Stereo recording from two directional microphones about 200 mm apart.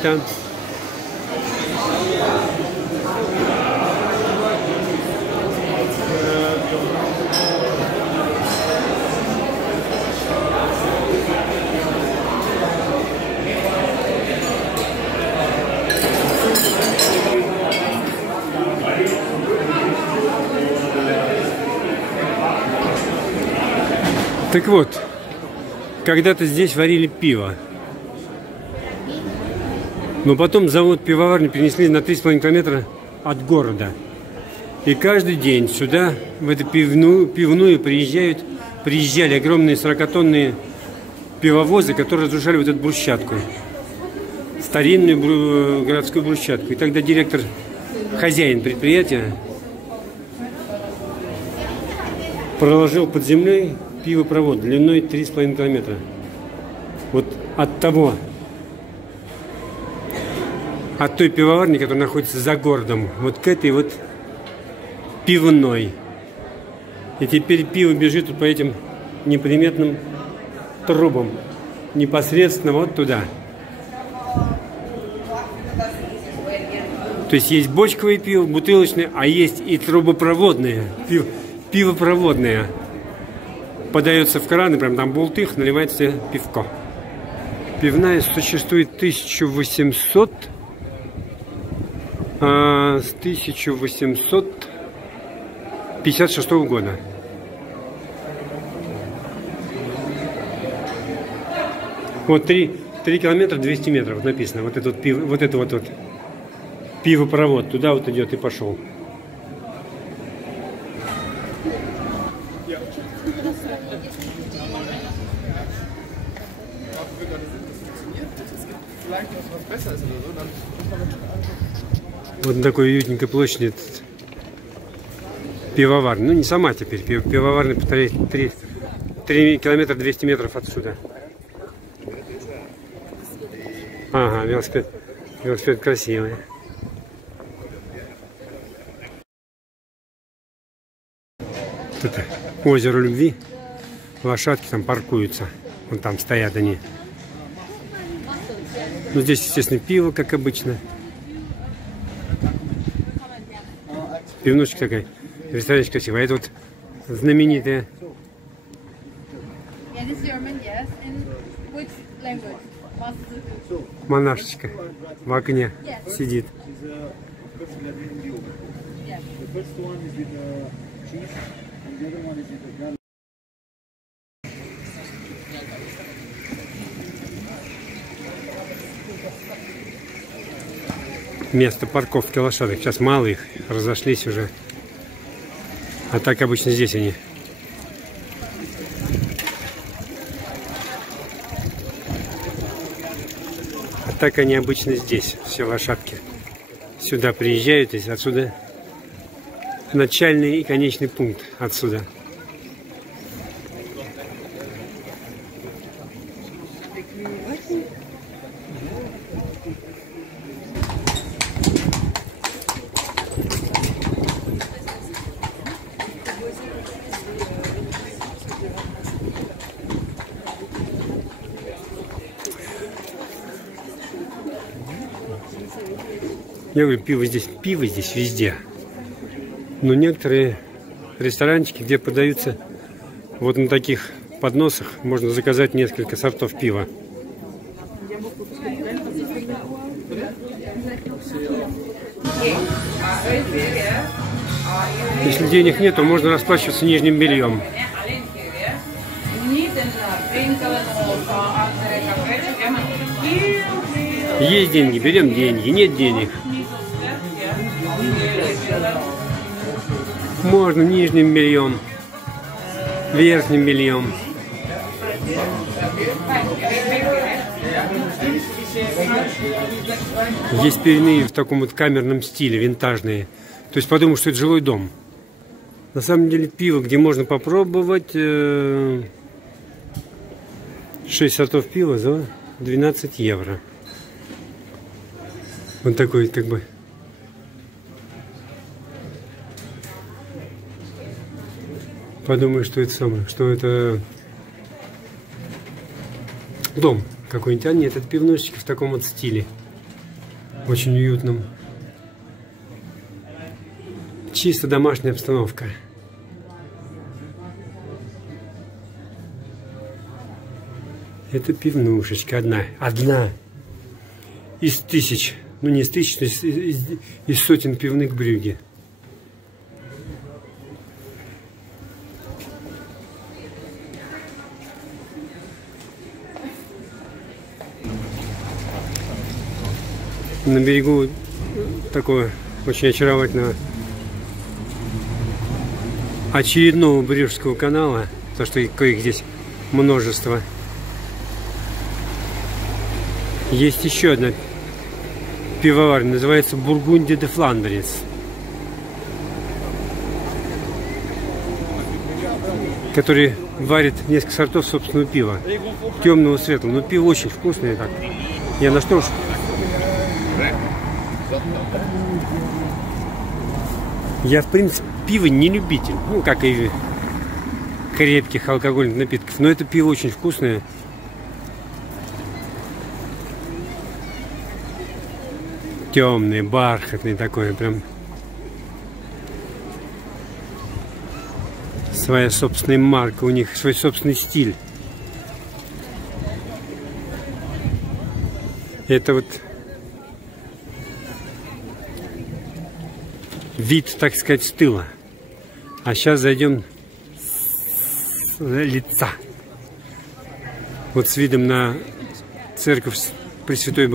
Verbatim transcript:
Can. Так вот, когда-то здесь варили пиво. Но потом завод пивоварни перенесли на три с половиной километра от города. И каждый день сюда, в эту пивную, пивную приезжают, приезжали огромные сорокатонные пивовозы, которые разрушали вот эту брусчатку. Старинную городскую брусчатку. И тогда директор, хозяин предприятия, проложил под землей пивопровод длиной три с половиной километра. Вот от того, от той пивоварни, которая находится за городом, вот к этой вот пивной. И теперь пиво бежит вот по этим неприметным трубам. Непосредственно вот туда. То есть есть бочковое пиво, бутылочное, а есть и трубопроводное. Пиво, пивопроводное. Подается в краны, прям там бултых, наливается пивко. Пивная существует тысяча восемьсот, а, с тысяча восемьсот пятьдесят шестого года. Вот три километра двести метров вот написано. Вот этот пив, вот это вот, вот пивопровод туда вот идет и пошел. Вот на такой уютненькой площади пивоварня. Ну не сама теперь, пивоварня повторяет три километра двести метров отсюда. Ага, велосипед, велосипед красивый. Тут озеро любви. Лошадки там паркуются. Вон там стоят они. Ну здесь, естественно, пиво, как обычно. Пивнушка такая. Ресторанчик красивый. А это вот знаменитая. Монашечка в окне сидит. Место парковки лошадок. Сейчас мало их, разошлись уже. А так обычно здесь они. А так они обычно здесь, все лошадки. Сюда приезжают, и отсюда начальный и конечный пункт отсюда. Я говорю, пиво здесь, пиво здесь везде. Но некоторые ресторанчики, где подаются вот на таких подносах, можно заказать несколько сортов пива. Если денег нет, то можно расплачиваться нижним бельем. Есть деньги, берем деньги, нет денег. Можно нижним бельем, верхним бельем. Есть пивные в таком вот камерном стиле, винтажные. То есть подумал, что это жилой дом. На самом деле пиво, где можно попробовать э, шесть сортов пива за двенадцать евро. Вот такой как бы. Подумаю, что это самое, что это дом какой-нибудь, а нет, это пивнушечки в таком вот стиле, очень уютном, чисто домашняя обстановка. Это пивнушечка одна, одна из тысяч, ну не из тысяч, но из, из, из сотен пивных Брюгге. На берегу такого очень очаровательного очередного Брюггского канала, то что их здесь множество. Есть еще одна пивоварня, называется Бургундия де Фландрис, который варит несколько сортов собственного пива, темного, светлого. Но пиво очень вкусное. Так. Я на что ж. Я, в принципе, пиво не любитель, ну, как и крепких алкогольных напитков, но это пиво очень вкусное. Темное, бархатное такое, прям своя собственная марка, у них свой собственный стиль. Это вот вид, так сказать, с тыла. А сейчас зайдем с лица. Вот с видом на церковь Пресвятой Богородицы.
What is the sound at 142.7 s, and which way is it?
Speech, centre (ahead or behind).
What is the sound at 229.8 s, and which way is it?
Speech, 5° right (ahead or behind).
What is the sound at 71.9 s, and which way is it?
A man's voice, 5° right (ahead or behind).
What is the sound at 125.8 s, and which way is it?
Speech, centre (ahead or behind).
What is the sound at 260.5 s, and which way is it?
Speech, 5° left (ahead or behind).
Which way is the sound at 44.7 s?
5° right (ahead or behind).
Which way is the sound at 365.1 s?
Centre (ahead or behind).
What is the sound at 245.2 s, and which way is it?
Speech, centre (ahead or behind).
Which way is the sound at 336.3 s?
Centre (ahead or behind).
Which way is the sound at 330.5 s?
Centre (ahead or behind).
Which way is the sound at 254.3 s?
Centre (ahead or behind).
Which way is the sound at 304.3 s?
Centre (ahead or behind).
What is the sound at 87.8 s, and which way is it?
Speech, 5° left (ahead or behind).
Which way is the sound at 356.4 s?
5° right (ahead or behind).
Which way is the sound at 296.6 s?
5° left (ahead or behind).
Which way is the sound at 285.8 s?
Centre (ahead or behind).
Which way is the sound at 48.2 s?
Centre (ahead or behind).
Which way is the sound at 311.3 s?
10° left (ahead or behind).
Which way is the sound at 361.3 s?
50° left (ahead or behind).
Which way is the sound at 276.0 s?
10° left (ahead or behind).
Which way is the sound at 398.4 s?
5° left (ahead or behind).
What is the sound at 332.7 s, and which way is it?
Speech, centre (ahead or behind).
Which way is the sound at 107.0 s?
Centre (ahead or behind).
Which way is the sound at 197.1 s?
5° left (ahead or behind).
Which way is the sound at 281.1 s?
5° right (ahead or behind).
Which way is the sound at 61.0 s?
Centre (ahead or behind).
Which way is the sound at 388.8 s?
Centre (ahead or behind).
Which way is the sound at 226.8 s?
Centre (ahead or behind).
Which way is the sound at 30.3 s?
5° right (ahead or behind).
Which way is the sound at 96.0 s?
Centre (ahead or behind).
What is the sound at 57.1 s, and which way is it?
A man's voice, 5° right (ahead or behind).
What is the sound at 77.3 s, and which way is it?
Speech, 5° right (ahead or behind).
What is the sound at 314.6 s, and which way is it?
Speech, 5° left (ahead or behind).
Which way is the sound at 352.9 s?
Centre (ahead or behind).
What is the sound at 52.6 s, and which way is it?
A man's voice, 5° right (ahead or behind).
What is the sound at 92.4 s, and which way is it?
Speech, centre (ahead or behind).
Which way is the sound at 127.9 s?
10° right (ahead or behind).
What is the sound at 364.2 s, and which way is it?
Speech, 15° left (ahead or behind).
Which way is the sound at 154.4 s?
5° left (ahead or behind).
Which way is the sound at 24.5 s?
Centre (ahead or behind).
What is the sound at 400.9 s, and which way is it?
A man's voice, centre (ahead or behind).